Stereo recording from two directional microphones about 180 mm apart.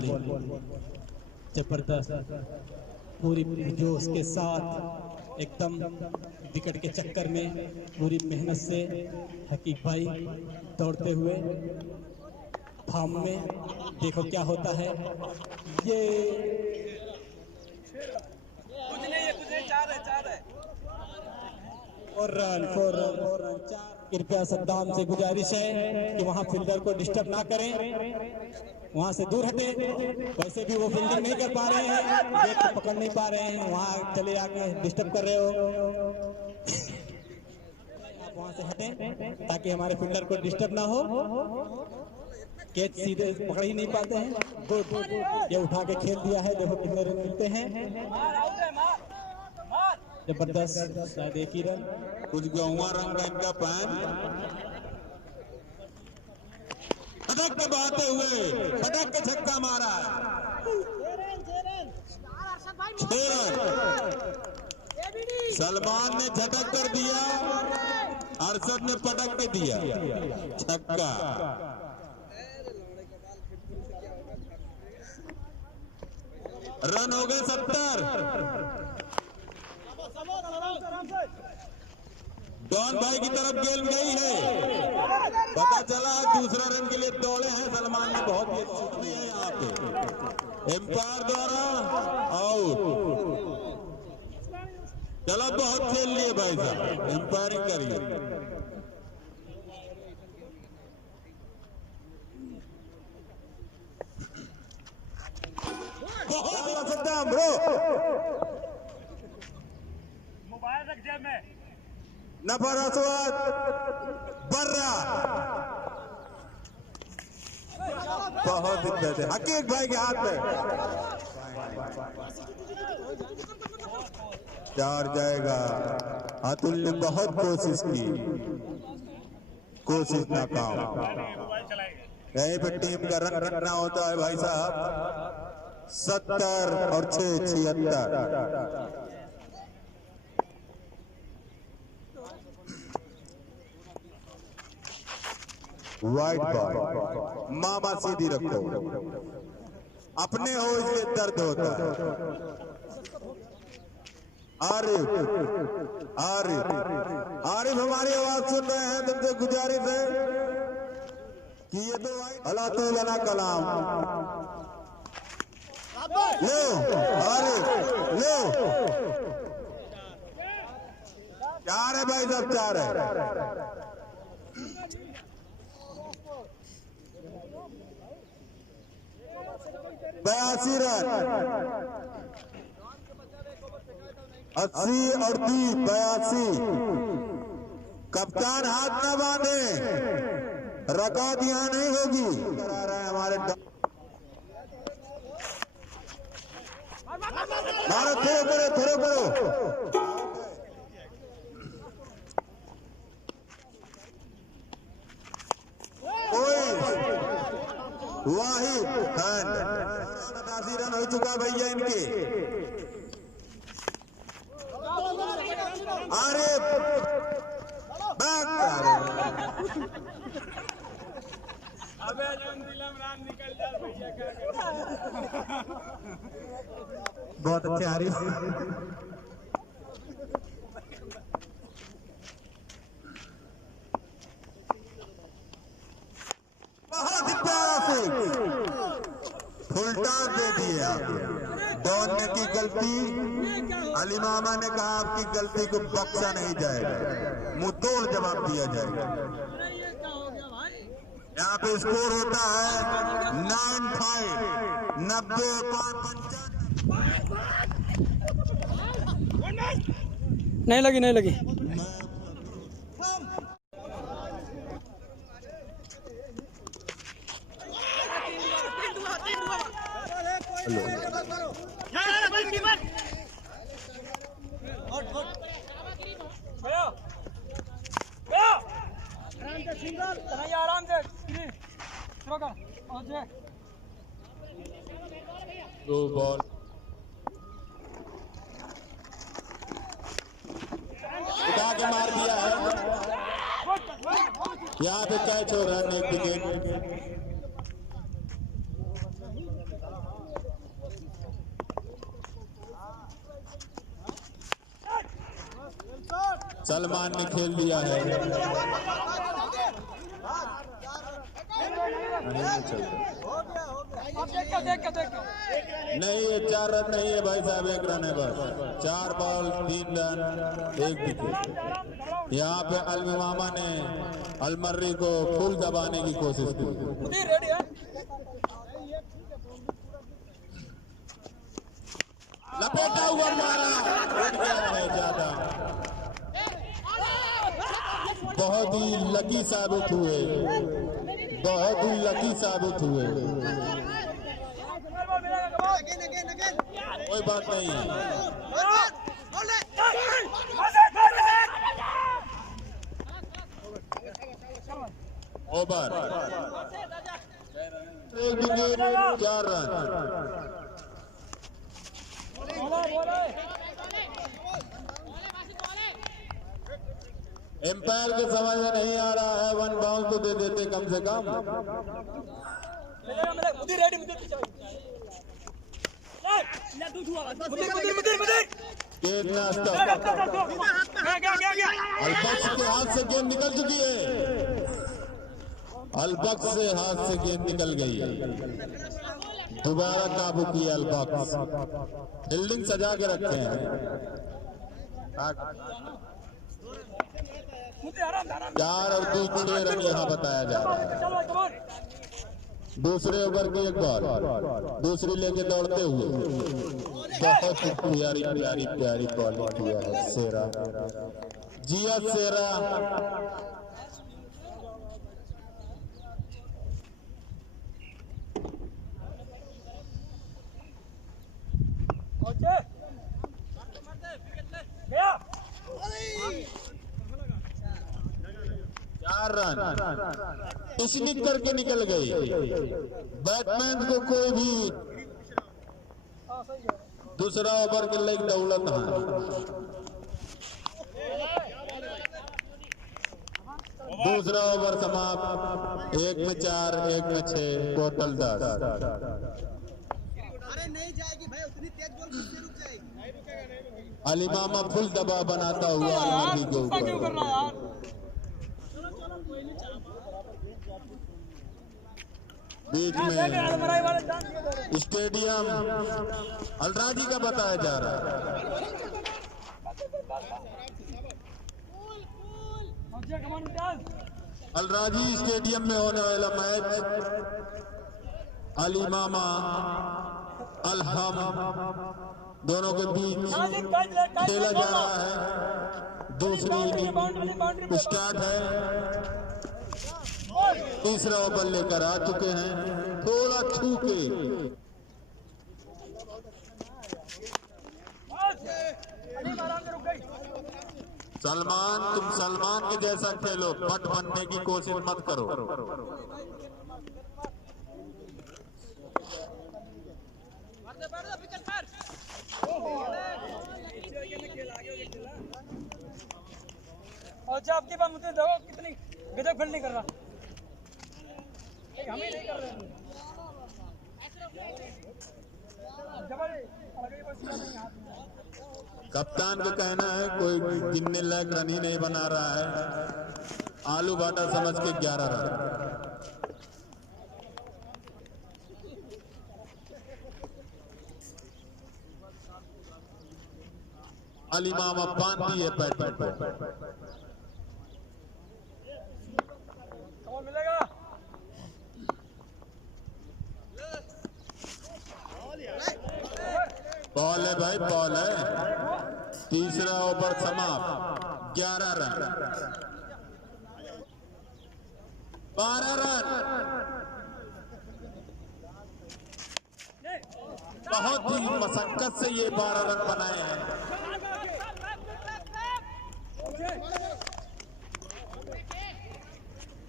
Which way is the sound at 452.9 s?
70° left (ahead or behind).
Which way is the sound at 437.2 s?
30° left (ahead or behind).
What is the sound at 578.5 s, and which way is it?
Run, 30° left (ahead or behind).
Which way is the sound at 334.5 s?
30° left (ahead or behind).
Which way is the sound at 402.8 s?
30° left (ahead or behind).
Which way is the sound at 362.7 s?
25° right (ahead or behind).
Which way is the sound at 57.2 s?
35° left (ahead or behind).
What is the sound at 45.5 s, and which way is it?
A man's voice, 35° left (ahead or behind).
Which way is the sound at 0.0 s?
35° left (ahead or behind).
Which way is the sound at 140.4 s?
15° left (ahead or behind).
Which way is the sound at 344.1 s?
20° left (ahead or behind).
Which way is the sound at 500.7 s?
10° left (ahead or behind).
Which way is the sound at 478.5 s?
30° left (ahead or behind).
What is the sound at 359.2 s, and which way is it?
A man's voice, 30° left (ahead or behind).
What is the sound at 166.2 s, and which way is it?
Speech, 20° left (ahead or behind).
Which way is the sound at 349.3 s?
20° right (ahead or behind).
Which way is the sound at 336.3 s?
25° left (ahead or behind).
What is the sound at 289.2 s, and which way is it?
Horse, 20° left (ahead or behind).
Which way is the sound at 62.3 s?
20° left (ahead or behind).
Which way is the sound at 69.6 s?
35° left (ahead or behind).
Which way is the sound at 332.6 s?
30° left (ahead or behind).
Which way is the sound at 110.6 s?
55° left (ahead or behind).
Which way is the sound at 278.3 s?
35° right (ahead or behind).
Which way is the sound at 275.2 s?
25° left (ahead or behind).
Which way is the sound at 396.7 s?
10° right (ahead or behind).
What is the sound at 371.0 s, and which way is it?
A man's voice, 30° left (ahead or behind).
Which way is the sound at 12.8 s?
35° left (ahead or behind).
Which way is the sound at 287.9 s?
20° left (ahead or behind).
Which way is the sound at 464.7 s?
30° left (ahead or behind).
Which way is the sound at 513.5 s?
25° left (ahead or behind).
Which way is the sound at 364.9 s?
30° left (ahead or behind).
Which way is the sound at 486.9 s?
30° right (ahead or behind).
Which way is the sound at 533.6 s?
30° left (ahead or behind).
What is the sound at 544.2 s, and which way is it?
A man's voice, 25° left (ahead or behind).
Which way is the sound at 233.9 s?
15° left (ahead or behind).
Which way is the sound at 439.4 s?
20° left (ahead or behind).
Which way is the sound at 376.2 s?
35° right (ahead or behind).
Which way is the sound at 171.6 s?
15° left (ahead or behind).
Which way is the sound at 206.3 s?
15° left (ahead or behind).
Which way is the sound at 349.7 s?
25° right (ahead or behind).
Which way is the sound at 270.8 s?
20° left (ahead or behind).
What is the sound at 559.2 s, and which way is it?
A man's voice, 30° left (ahead or behind).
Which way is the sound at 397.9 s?
10° right (ahead or behind).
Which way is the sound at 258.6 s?
25° left (ahead or behind).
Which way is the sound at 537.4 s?
70° left (ahead or behind).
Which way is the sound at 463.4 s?
10° right (ahead or behind).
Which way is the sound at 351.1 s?
10° left (ahead or behind).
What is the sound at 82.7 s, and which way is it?
Speech, 35° left (ahead or behind).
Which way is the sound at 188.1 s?
15° left (ahead or behind).